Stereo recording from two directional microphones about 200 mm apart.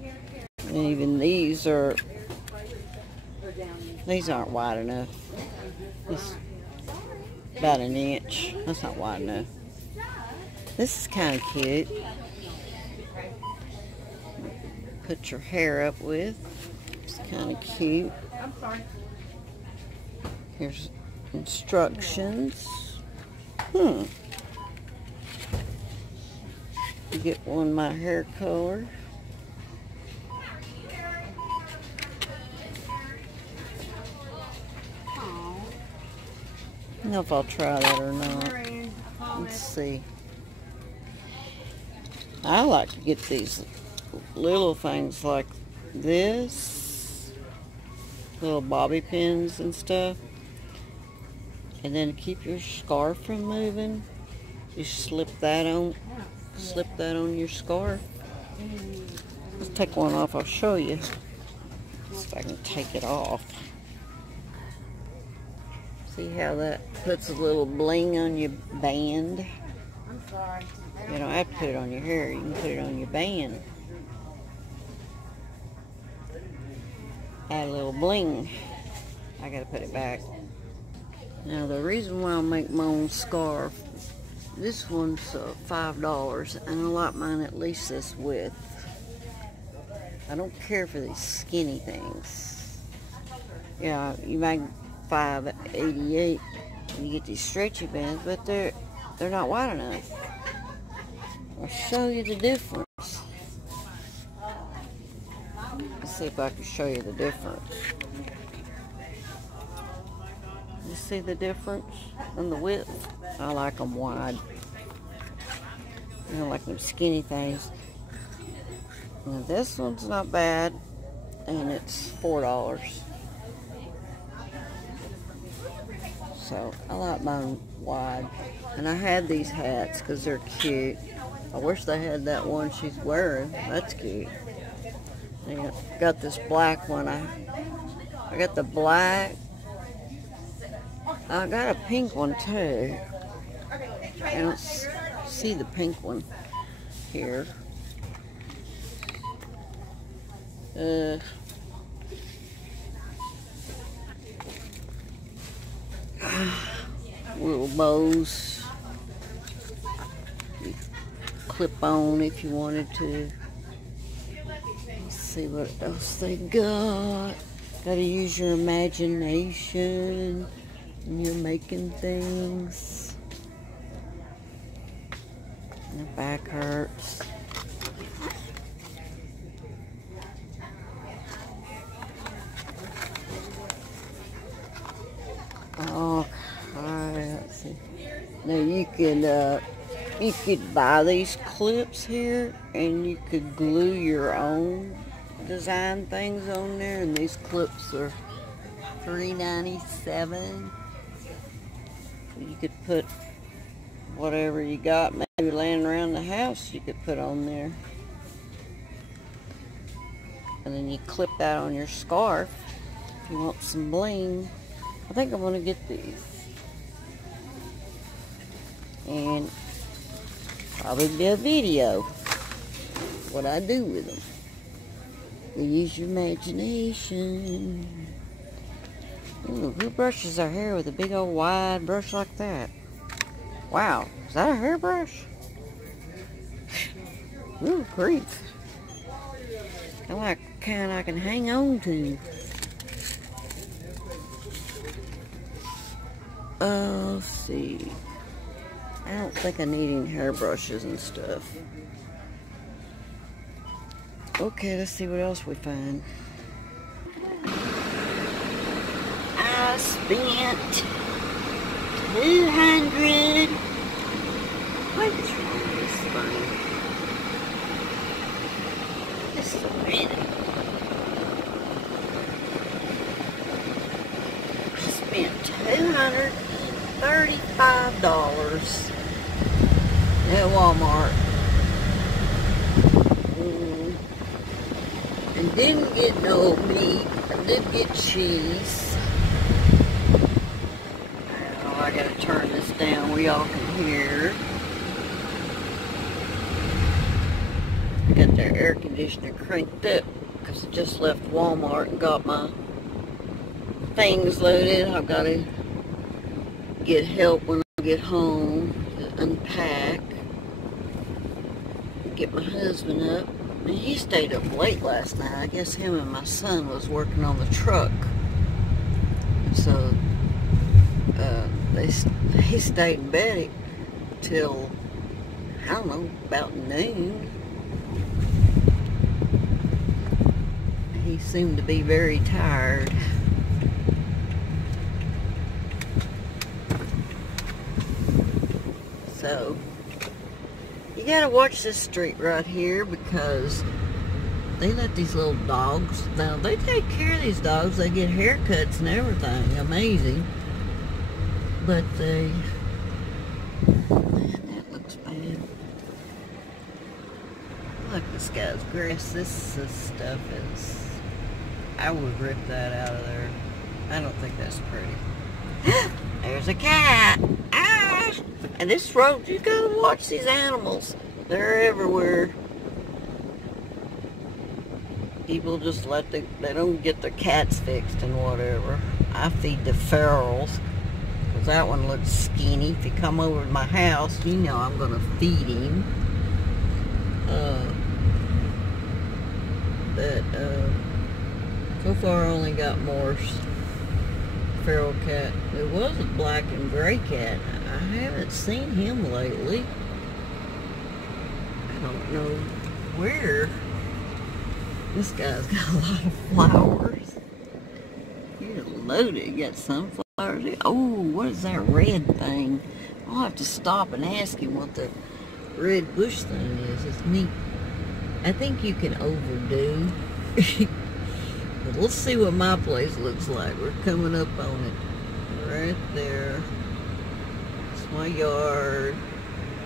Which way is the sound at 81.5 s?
10° left (ahead or behind).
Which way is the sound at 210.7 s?
Centre (ahead or behind).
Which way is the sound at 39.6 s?
15° right (ahead or behind).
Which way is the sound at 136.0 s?
5° left (ahead or behind).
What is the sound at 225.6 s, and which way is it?
Speech, 20° left (ahead or behind).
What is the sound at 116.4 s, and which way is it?
Speech, 10° left (ahead or behind).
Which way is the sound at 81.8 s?
20° left (ahead or behind).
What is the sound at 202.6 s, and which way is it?
Speech, 5° left (ahead or behind).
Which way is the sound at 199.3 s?
5° left (ahead or behind).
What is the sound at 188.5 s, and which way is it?
Speech, 15° left (ahead or behind).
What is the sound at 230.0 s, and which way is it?
Speech, 5° left (ahead or behind).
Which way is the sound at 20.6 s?
Centre (ahead or behind).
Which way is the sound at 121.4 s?
10° left (ahead or behind).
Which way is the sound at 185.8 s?
10° left (ahead or behind).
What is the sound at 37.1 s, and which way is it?
Speech, 10° right (ahead or behind).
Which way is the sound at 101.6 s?
20° left (ahead or behind).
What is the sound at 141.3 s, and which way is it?
Speech, 5° left (ahead or behind).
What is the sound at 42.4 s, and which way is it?
Speech, 20° right (ahead or behind).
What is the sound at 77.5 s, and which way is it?
Speech, 5° left (ahead or behind).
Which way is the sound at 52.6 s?
10° left (ahead or behind).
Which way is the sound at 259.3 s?
10° right (ahead or behind).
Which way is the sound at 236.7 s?
Centre (ahead or behind).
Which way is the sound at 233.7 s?
Centre (ahead or behind).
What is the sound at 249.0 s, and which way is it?
Speech, 10° left (ahead or behind).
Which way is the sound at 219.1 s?
10° left (ahead or behind).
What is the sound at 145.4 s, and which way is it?
Speech, 20° left (ahead or behind).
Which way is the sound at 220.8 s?
Centre (ahead or behind).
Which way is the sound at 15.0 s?
Centre (ahead or behind).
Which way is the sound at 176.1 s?
10° left (ahead or behind).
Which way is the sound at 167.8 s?
10° left (ahead or behind).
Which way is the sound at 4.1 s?
Centre (ahead or behind).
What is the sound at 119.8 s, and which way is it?
Speech, 10° left (ahead or behind).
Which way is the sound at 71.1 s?
5° left (ahead or behind).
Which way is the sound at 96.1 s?
20° left (ahead or behind).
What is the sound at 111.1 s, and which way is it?
Speech, 5° left (ahead or behind).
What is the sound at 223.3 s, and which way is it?
Speech, 15° left (ahead or behind).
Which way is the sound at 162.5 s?
10° right (ahead or behind).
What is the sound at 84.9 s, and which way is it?
Speech, 15° left (ahead or behind).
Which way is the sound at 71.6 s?
5° left (ahead or behind).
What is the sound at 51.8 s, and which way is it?
Speech, 5° right (ahead or behind).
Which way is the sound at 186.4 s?
10° left (ahead or behind).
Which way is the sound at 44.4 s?
5° right (ahead or behind).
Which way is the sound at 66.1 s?
15° left (ahead or behind).